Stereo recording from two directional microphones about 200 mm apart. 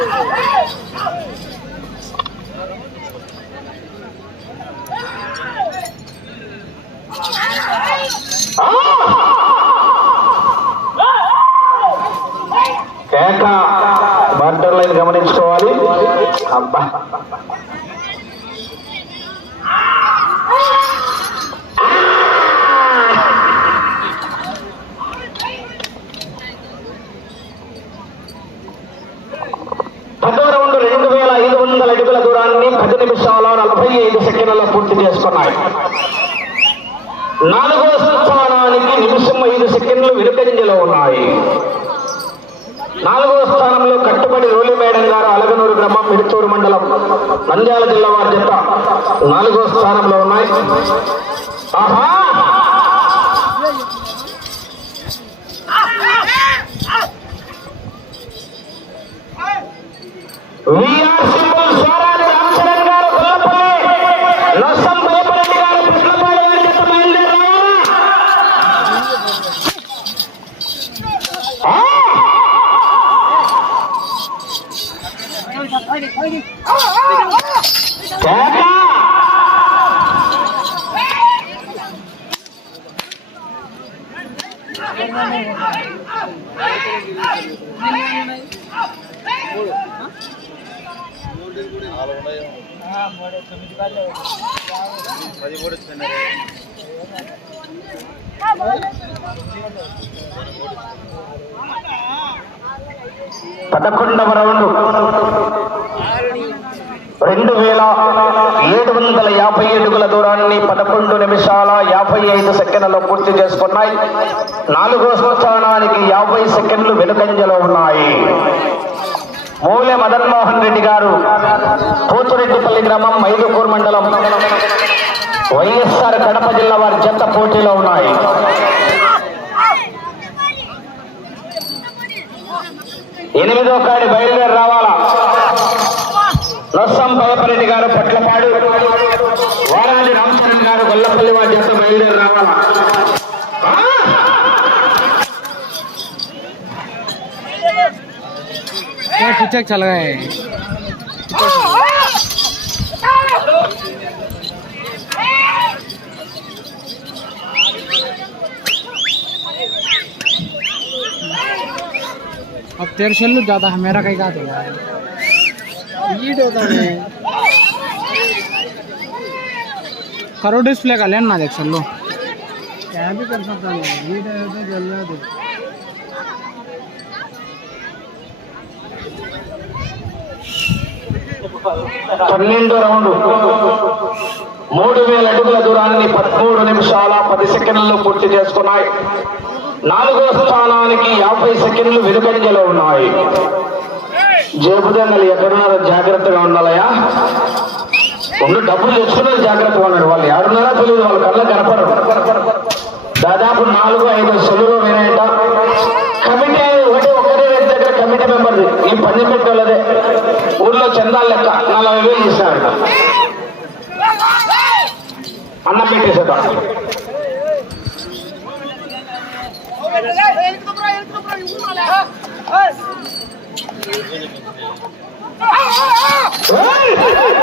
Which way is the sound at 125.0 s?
Centre (ahead or behind).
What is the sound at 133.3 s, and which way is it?
A man's voice, 30° left (ahead or behind).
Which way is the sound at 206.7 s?
25° right (ahead or behind).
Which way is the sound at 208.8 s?
25° right (ahead or behind).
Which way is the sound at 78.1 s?
35° left (ahead or behind).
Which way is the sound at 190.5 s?
25° right (ahead or behind).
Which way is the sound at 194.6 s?
25° right (ahead or behind).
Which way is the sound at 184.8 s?
25° right (ahead or behind).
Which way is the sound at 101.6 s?
40° right (ahead or behind).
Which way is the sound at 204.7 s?
25° right (ahead or behind).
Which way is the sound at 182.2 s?
25° right (ahead or behind).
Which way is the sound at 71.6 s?
40° left (ahead or behind).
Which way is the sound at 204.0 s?
25° right (ahead or behind).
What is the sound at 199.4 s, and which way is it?
A man's voice, 25° right (ahead or behind).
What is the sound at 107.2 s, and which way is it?
A man's voice, 15° left (ahead or behind).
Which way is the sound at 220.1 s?
5° right (ahead or behind).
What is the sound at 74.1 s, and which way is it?
Music, centre (ahead or behind).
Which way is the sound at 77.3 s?
Centre (ahead or behind).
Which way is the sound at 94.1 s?
Centre (ahead or behind).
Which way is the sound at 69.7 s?
5° right (ahead or behind).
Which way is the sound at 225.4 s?
10° right (ahead or behind).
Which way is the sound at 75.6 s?
25° left (ahead or behind).